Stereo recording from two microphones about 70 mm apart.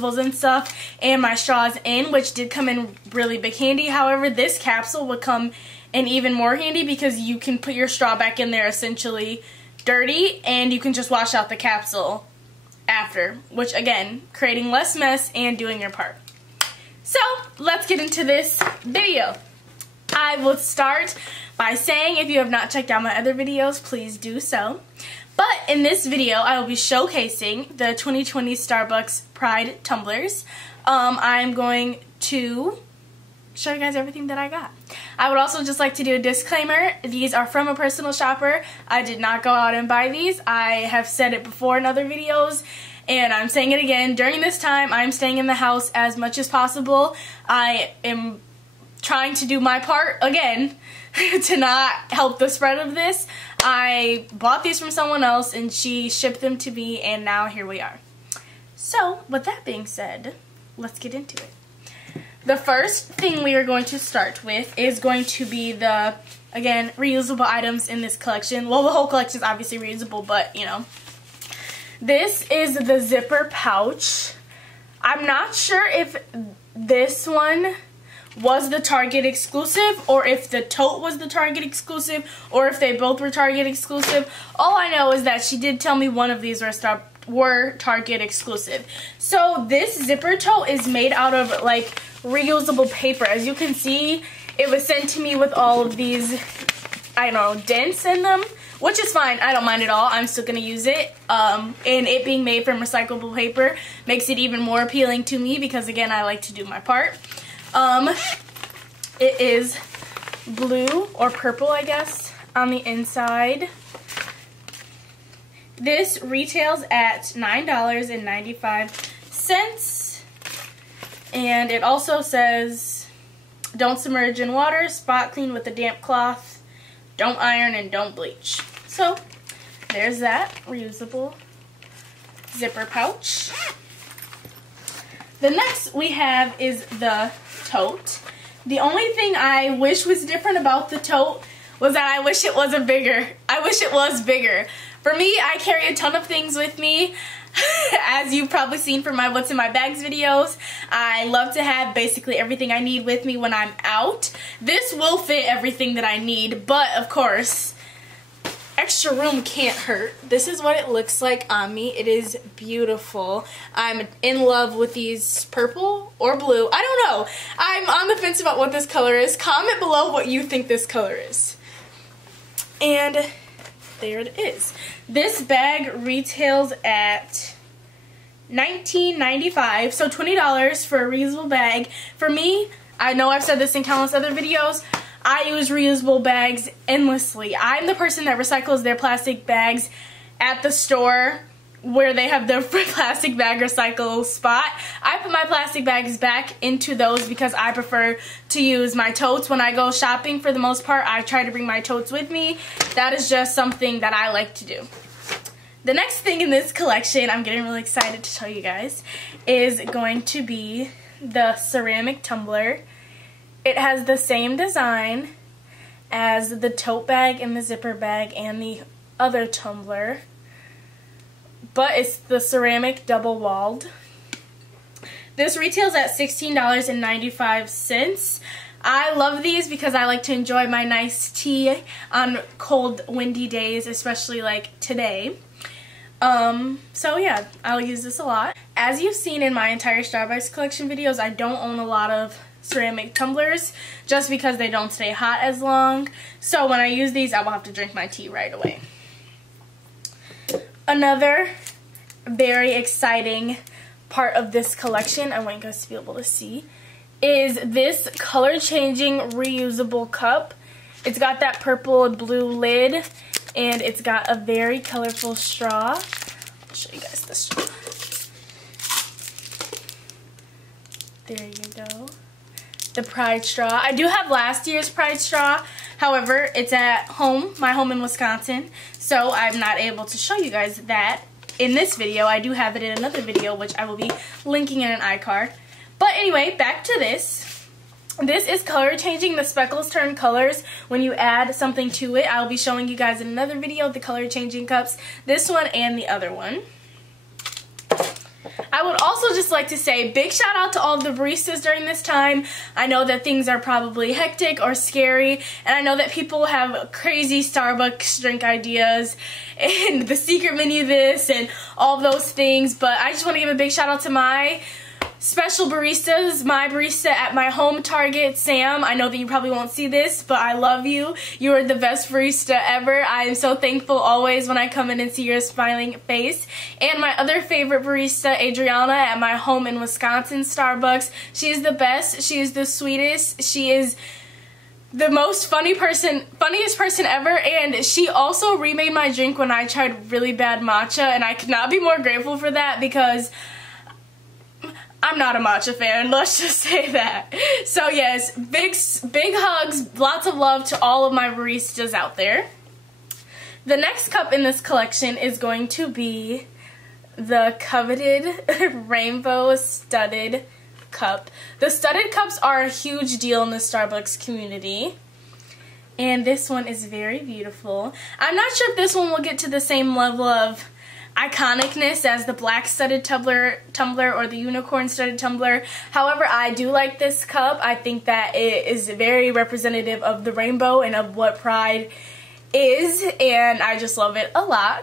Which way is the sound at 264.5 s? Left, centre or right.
Centre.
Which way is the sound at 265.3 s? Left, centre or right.
Centre.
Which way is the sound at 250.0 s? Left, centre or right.
Centre.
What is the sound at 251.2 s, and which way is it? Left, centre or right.
Speech, centre.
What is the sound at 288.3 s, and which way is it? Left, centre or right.
A woman's voice, centre.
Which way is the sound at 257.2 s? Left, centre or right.
Centre.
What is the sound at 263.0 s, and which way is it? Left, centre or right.
Shuffling cards, centre.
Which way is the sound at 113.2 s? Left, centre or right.
Centre.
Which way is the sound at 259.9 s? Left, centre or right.
Centre.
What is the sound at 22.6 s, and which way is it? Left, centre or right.
A woman's voice, centre.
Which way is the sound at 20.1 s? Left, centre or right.
Centre.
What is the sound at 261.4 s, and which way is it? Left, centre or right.
Speech, centre.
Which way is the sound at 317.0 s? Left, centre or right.
Centre.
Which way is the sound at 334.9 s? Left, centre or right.
Centre.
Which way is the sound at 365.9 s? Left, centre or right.
Centre.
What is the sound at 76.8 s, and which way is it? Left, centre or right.
A woman's voice, centre.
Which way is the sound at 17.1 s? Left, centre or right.
Centre.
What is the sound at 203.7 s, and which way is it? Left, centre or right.
Speech, centre.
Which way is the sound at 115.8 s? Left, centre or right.
Centre.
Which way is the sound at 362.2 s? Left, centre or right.
Centre.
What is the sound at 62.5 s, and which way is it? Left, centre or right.
A woman's voice, centre.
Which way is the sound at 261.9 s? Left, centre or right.
Right.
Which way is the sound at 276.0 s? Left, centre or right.
Centre.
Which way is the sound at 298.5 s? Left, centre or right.
Centre.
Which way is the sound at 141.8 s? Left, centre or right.
Centre.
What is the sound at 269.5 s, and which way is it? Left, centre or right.
Crumpling, centre.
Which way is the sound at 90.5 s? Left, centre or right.
Centre.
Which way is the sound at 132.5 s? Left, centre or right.
Centre.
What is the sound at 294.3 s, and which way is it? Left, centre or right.
Speech, centre.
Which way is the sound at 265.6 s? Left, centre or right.
Centre.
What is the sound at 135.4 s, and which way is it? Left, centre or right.
Speech, centre.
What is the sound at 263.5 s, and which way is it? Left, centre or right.
Speech, centre.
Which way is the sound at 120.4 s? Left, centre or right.
Centre.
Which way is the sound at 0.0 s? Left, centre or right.
Centre.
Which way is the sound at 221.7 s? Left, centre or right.
Centre.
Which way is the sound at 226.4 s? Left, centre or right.
Centre.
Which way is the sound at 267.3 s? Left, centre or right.
Centre.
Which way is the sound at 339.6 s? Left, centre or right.
Centre.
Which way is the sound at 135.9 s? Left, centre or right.
Centre.